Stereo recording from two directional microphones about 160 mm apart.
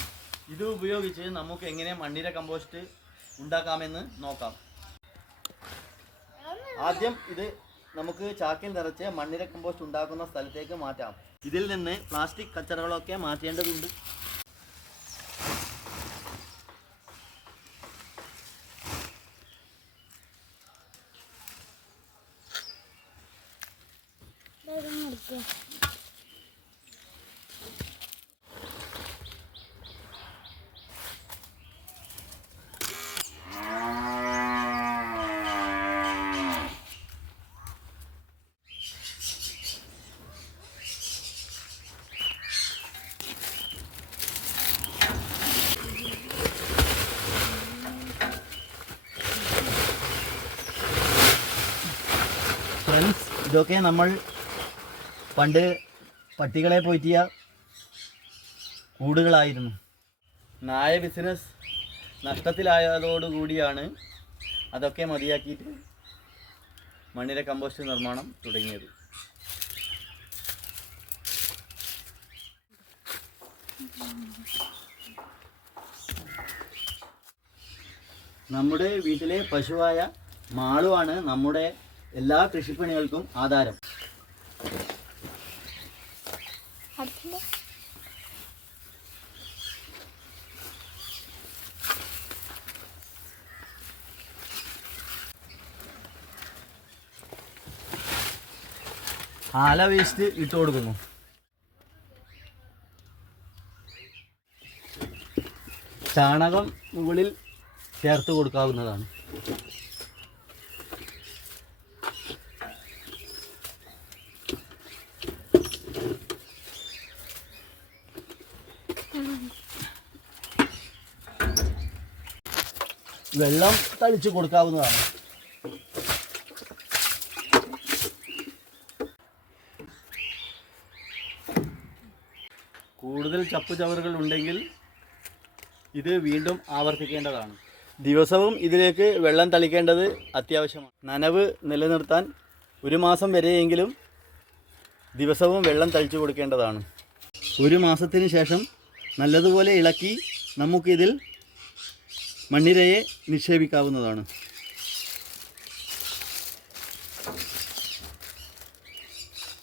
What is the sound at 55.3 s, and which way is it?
Speech, 50° right (ahead or behind).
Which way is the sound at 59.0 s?
55° right (ahead or behind).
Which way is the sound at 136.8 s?
5° right (ahead or behind).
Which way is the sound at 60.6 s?
10° right (ahead or behind).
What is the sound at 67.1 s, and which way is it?
Speech, 10° right (ahead or behind).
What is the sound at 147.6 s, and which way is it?
Speech, 85° right.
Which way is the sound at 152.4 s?
65° right (ahead or behind).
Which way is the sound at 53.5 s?
60° right (ahead or behind).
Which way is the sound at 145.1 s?
10° right (ahead or behind).